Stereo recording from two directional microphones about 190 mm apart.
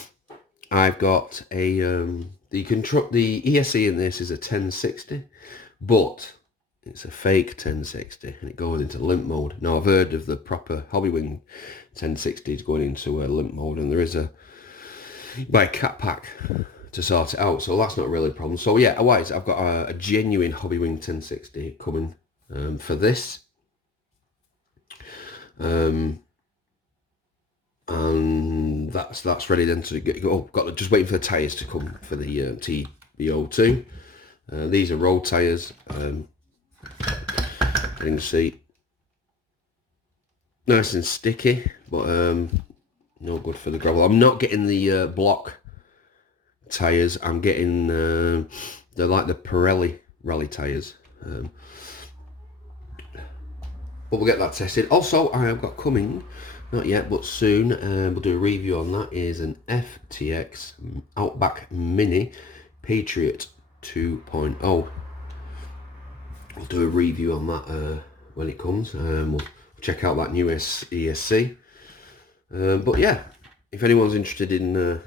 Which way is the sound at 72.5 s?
50° left (ahead or behind).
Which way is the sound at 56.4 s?
45° left (ahead or behind).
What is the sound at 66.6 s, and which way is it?
Speech, 50° left (ahead or behind).